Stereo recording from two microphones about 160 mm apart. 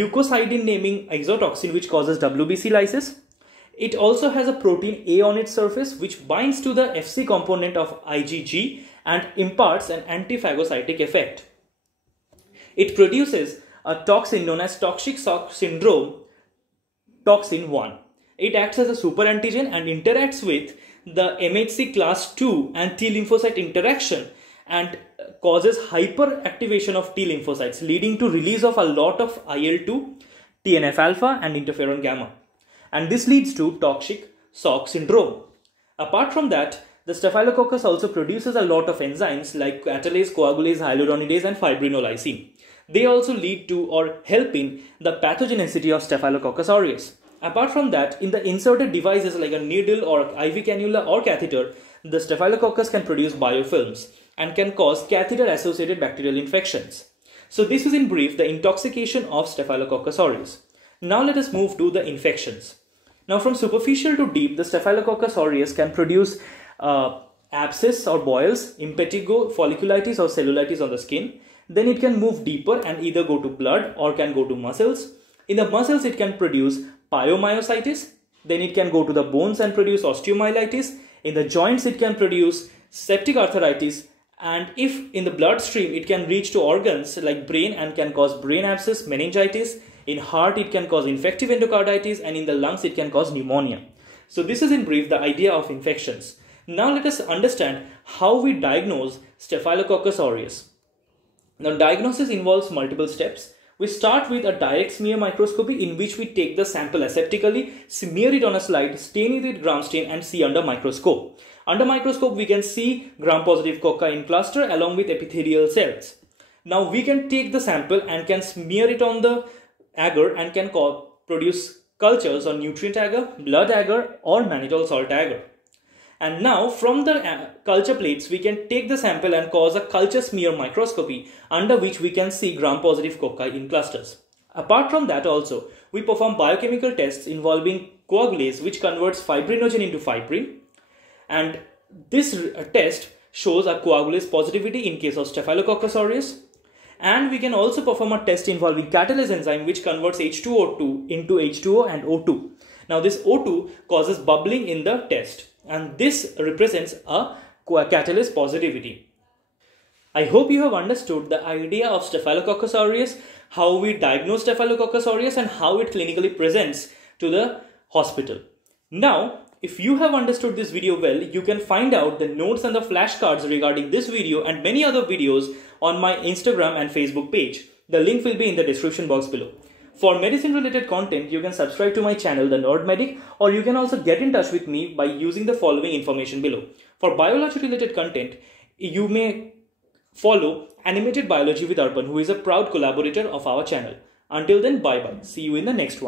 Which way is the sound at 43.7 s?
35° right (ahead or behind).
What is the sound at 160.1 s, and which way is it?
Speech, 30° right (ahead or behind).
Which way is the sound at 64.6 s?
20° right (ahead or behind).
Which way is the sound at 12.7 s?
40° right (ahead or behind).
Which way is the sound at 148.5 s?
20° right (ahead or behind).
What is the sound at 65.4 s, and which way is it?
Speech, 15° right (ahead or behind).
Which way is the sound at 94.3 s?
40° right (ahead or behind).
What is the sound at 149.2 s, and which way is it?
Speech, 35° right (ahead or behind).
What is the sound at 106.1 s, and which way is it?
Speech, 40° right (ahead or behind).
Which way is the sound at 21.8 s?
40° right (ahead or behind).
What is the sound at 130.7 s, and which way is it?
Speech, 40° right (ahead or behind).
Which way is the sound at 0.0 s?
30° right (ahead or behind).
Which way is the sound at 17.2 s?
25° right (ahead or behind).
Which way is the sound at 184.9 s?
30° right (ahead or behind).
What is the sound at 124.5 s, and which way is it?
Speech, 35° right (ahead or behind).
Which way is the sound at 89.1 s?
40° right (ahead or behind).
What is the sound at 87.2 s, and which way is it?
Speech, 40° right (ahead or behind).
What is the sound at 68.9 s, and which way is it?
Speech, 35° right (ahead or behind).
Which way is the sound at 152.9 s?
40° right (ahead or behind).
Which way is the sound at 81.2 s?
25° right (ahead or behind).